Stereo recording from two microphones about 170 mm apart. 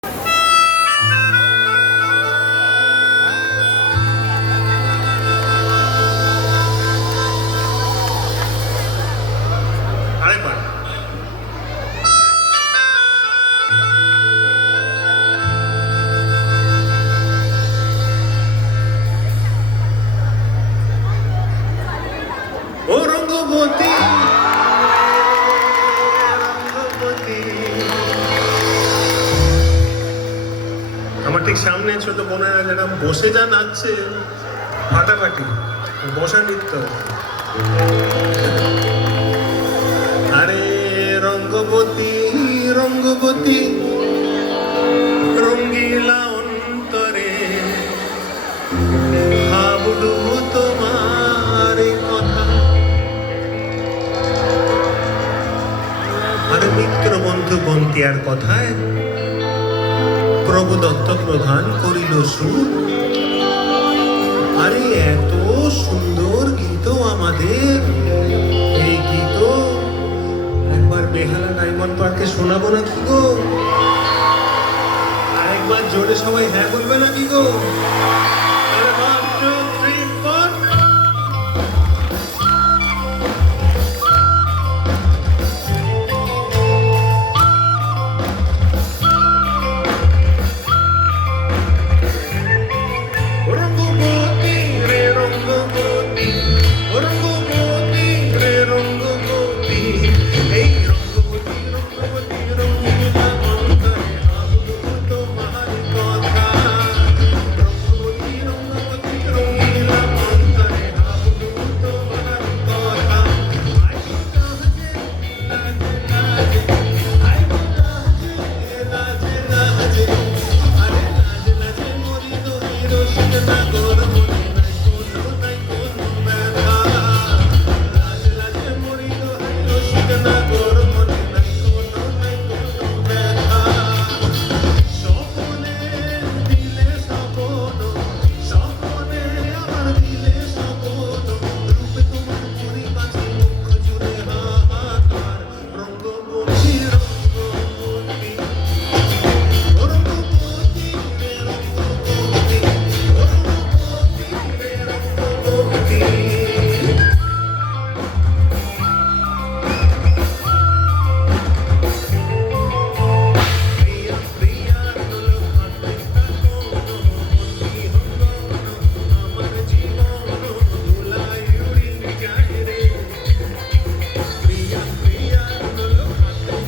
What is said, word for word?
আমার ঠিক সামনে ছোট বোনেরা যারা বসে যা নাচছে ফাটাফাটি বসা নৃত্য। আরে রঙ্গবতী রঙ্গবতী রঙ্গিলা অন্তরে ভাবডুবু তোমার কথা। আরে মিত্র বন্ধু বন্তিয়ার কথায় প্রভু দত্ত প্রধান করিল সুর। আরে এত সুন্দর গীত আমাদের, এই গীত একবার বেহালা ডায়মন্ড পার্কে শোনাবো না কি গো? আরেকবার জোরে সবাই হ্যাঁ বলবে না কি গো?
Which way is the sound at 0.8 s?
15° right (ahead or behind).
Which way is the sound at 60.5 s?
25° right (ahead or behind).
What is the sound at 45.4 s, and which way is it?
Music, 30° right (ahead or behind).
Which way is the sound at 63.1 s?
30° right (ahead or behind).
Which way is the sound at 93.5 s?
35° right (ahead or behind).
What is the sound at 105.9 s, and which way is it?
Music, 30° right (ahead or behind).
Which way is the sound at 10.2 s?
30° right (ahead or behind).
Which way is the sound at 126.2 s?
30° right (ahead or behind).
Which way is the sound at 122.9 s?
30° right (ahead or behind).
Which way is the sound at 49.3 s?
30° right (ahead or behind).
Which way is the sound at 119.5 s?
30° right (ahead or behind).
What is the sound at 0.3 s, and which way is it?
Music, 5° left (ahead or behind).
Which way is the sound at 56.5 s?
25° right (ahead or behind).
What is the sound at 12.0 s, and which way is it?
Music, 25° right (ahead or behind).